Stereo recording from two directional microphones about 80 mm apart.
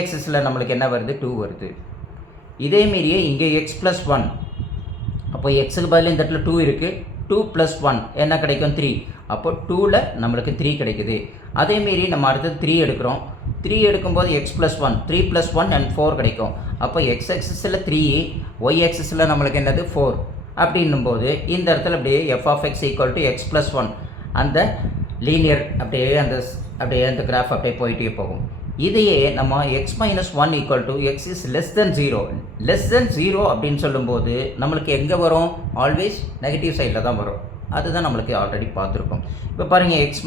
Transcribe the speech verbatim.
எக்ஸஸில் நம்மளுக்கு என்ன வருது, டூ வருது. இதேமாரியே இங்கே எக்ஸ் ப்ளஸ் ஒன், அப்போ எக்ஸுக்கு பதில் இந்த இடத்துல டூ இருக்குது, டூ ப்ளஸ் ஒன் என்ன கிடைக்கும், த்ரீ. அப்போ டூவில் நம்மளுக்கு த்ரீ கிடைக்குது. அதேமாரி நம்ம அடுத்தது த்ரீ எடுக்கிறோம். த்ரீ எடுக்கும்போது X plus one, three plus one and four கிடைக்கும். அப்போ எக்ஸ் எக்ஸஸில் த்ரீ, ஒய் எக்ஸஸில் நம்மளுக்கு என்னது ஃபோர். அப்படின்னும்போது இந்த இடத்துல அப்படியே F of X equal to X plus one, அந்த லீனியர் அப்படியே அந்த அப்படியே அந்த கிராஃப் அப்படியே போயிட்டே போகும். இதையே நம்ம X minus one equal to X is less than zero, less than zero அப்படின்னு சொல்லும்போது நம்மளுக்கு எங்கே வரும், ஆல்வேஸ் நெகட்டிவ் சைடில் தான் வரும். அதுதான் நம்மளுக்கு ஆல்ரெடி பார்த்துருக்கோம். இப்போ பாருங்கள், எக்ஸ்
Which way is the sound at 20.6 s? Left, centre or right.
Left.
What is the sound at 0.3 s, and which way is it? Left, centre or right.
A man's voice, left.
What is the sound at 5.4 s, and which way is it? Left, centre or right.
A man's voice, left.